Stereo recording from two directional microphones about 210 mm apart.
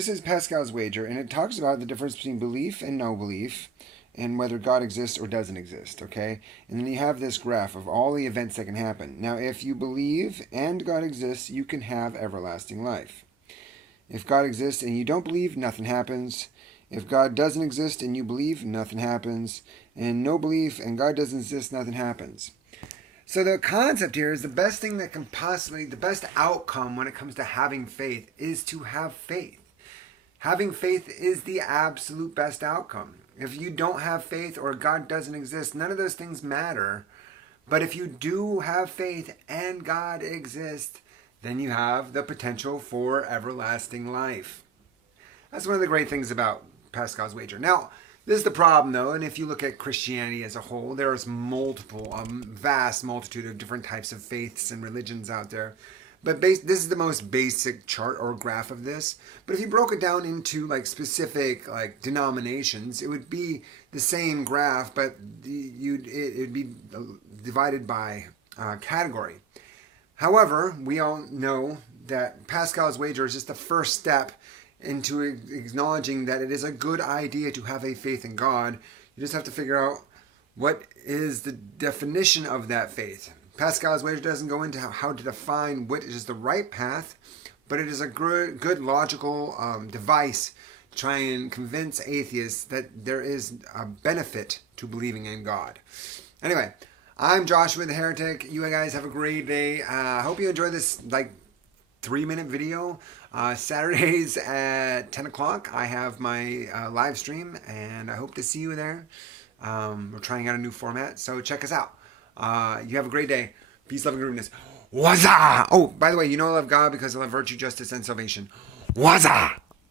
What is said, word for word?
This is Pascal's wager, and it talks about the difference between belief and no belief, and whether God exists or doesn't exist, okay? And then you have this graph of all the events that can happen. Now, if you believe and God exists, you can have everlasting life. If God exists and you don't believe, nothing happens. If God doesn't exist and you believe, nothing happens. And no belief and God doesn't exist, nothing happens. So the concept here is the best thing that can possibly, the best outcome when it comes to having faith is to have faith. Having faith is the absolute best outcome. If you don't have faith or God doesn't exist, none of those things matter. But if you do have faith and God exists, then you have the potential for everlasting life. That's one of the great things about Pascal's wager. Now, this is the problem, though, and if you look at Christianity as a whole, there's multiple, a vast multitude of different types of faiths and religions out there. But base, this is the most basic chart or graph of this. But if you broke it down into like specific like denominations, it would be the same graph, but you'd it would be divided by uh, category. However, we all know that Pascal's wager is just the first step into acknowledging that it is a good idea to have a faith in God. You just have to figure out what is the definition of that faith. Pascal's wager doesn't go into how to define what is the right path, but it is a good, good logical um, device to try and convince atheists that there is a benefit to believing in God. Anyway, I'm Joshua the Heretic. You guys have a great day. I uh, hope you enjoyed this like three minute video. Uh, Saturdays at ten o'clock, I have my uh, live stream, and I hope to see you there. Um, we're trying out a new format, so check us out. Uh, you have a great day. Peace, love, and goodness. Waza! Oh, by the way, you know I love God because I love virtue, justice, and salvation. Waza!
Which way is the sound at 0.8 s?
5° right (ahead or behind).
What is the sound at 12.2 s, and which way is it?
Speech, 40° right (ahead or behind).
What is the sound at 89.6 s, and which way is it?
Speech, 20° right (ahead or behind).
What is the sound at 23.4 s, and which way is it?
Speech, 10° right (ahead or behind).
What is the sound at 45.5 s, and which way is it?
Speech, 20° right (ahead or behind).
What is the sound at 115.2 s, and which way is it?
Speech, centre (ahead or behind).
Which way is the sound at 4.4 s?
40° right (ahead or behind).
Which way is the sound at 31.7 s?
35° right (ahead or behind).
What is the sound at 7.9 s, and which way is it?
Speech, 35° right (ahead or behind).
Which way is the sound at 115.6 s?
20° right (ahead or behind).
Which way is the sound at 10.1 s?
15° right (ahead or behind).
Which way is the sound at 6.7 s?
50° right (ahead or behind).